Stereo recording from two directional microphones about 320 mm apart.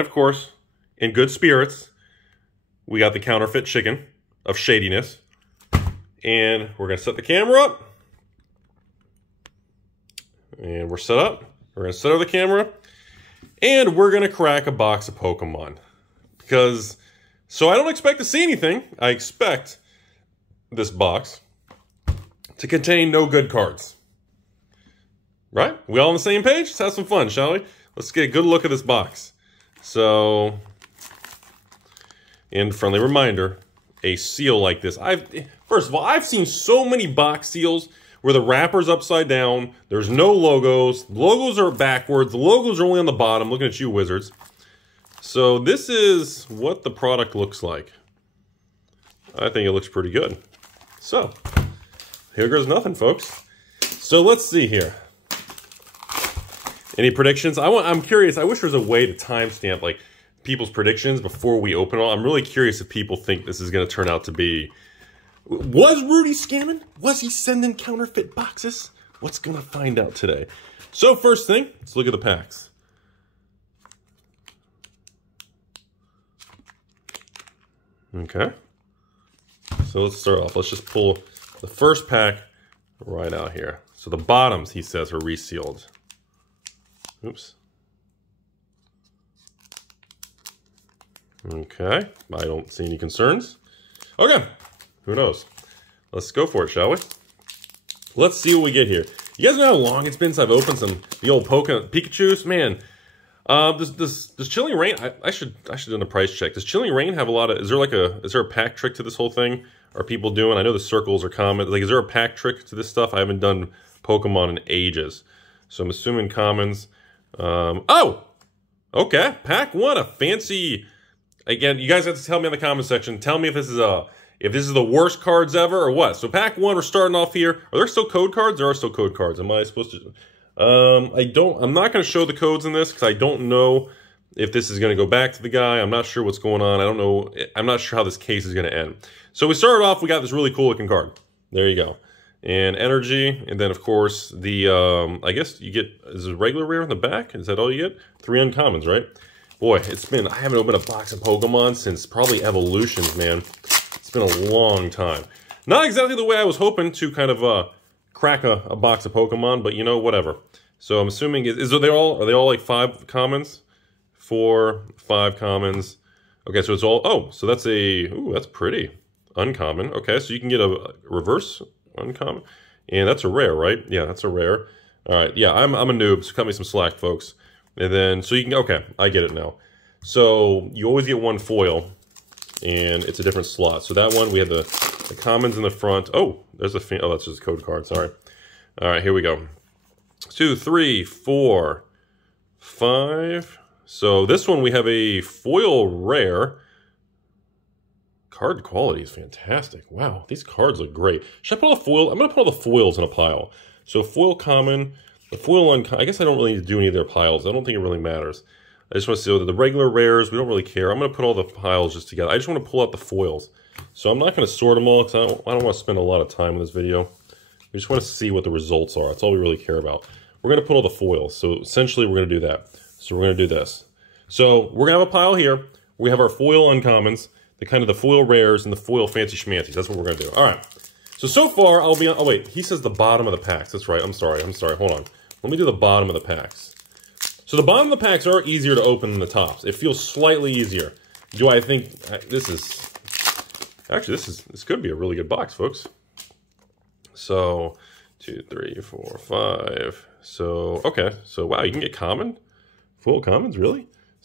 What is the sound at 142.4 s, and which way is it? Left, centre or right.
Speech, centre.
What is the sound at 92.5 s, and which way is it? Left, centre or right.
Speech, centre.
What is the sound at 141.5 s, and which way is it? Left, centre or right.
Speech, centre.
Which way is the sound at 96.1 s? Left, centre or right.
Centre.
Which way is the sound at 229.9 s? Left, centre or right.
Centre.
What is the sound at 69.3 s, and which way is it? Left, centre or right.
Speech, right.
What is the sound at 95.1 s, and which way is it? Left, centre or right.
Speech, centre.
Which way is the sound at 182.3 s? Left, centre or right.
Centre.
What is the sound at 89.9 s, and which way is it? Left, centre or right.
Tearing, centre.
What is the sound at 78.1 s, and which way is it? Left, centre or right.
Speech, centre.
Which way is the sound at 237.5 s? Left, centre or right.
Centre.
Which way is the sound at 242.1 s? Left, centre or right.
Centre.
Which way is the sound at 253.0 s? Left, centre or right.
Right.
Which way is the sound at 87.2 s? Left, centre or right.
Centre.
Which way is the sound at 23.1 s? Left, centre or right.
Centre.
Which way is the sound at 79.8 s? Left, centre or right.
Centre.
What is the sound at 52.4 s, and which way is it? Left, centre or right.
Speech, centre.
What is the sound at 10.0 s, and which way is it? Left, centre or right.
Speech, centre.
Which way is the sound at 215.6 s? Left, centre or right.
Centre.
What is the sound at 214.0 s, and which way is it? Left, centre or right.
Speech, centre.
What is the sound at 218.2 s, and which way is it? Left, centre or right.
Speech, centre.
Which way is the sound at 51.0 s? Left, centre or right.
Centre.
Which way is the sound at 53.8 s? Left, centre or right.
Centre.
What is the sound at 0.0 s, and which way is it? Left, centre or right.
Speech, centre.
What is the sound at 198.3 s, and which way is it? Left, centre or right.
Speech, centre.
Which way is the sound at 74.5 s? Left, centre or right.
Centre.